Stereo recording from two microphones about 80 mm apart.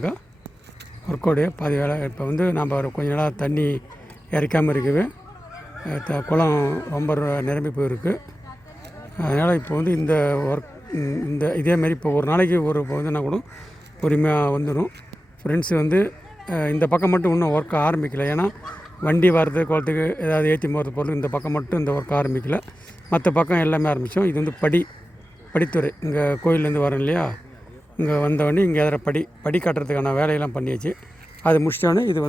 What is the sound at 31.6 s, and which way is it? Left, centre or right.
Speech, left.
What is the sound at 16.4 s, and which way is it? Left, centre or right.
Speech, centre.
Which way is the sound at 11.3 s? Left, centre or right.
Centre.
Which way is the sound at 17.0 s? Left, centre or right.
Left.